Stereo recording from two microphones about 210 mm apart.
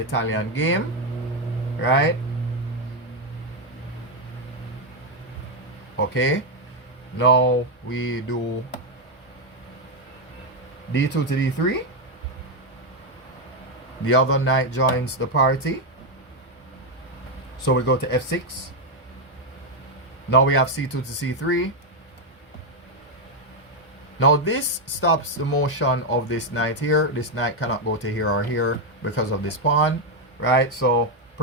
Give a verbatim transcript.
Italian game, right? Okay, now we do d two to d three. The other knight joins the party, so we go to f six. Now we have c two to c three. Now this stops the motion of this knight here. This knight cannot go to here or here because of this pawn, right? So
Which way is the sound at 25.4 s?
90° left.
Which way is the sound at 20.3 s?
60° left (ahead or behind).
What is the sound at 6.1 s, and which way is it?
Speech, 65° left (ahead or behind).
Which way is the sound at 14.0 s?
75° left (ahead or behind).